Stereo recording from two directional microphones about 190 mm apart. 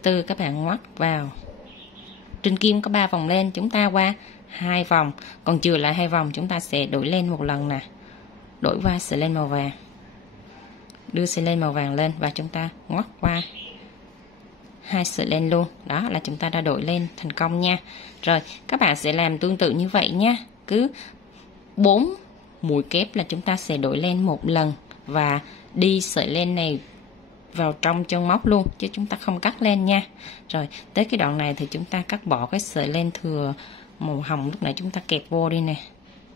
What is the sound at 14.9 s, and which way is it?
A woman's voice, 35° left (ahead or behind).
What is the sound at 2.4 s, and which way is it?
A woman's voice, 35° left (ahead or behind).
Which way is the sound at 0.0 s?
35° left (ahead or behind).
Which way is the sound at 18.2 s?
35° left (ahead or behind).